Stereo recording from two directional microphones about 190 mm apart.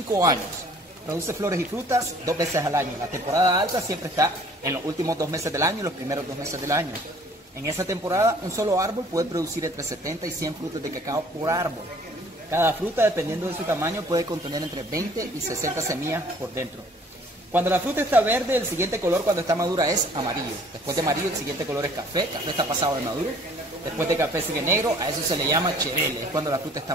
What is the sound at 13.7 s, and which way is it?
Speech, 15° right (ahead or behind).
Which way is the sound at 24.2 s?
15° right (ahead or behind).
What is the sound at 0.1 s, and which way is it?
A man's voice, 20° right (ahead or behind).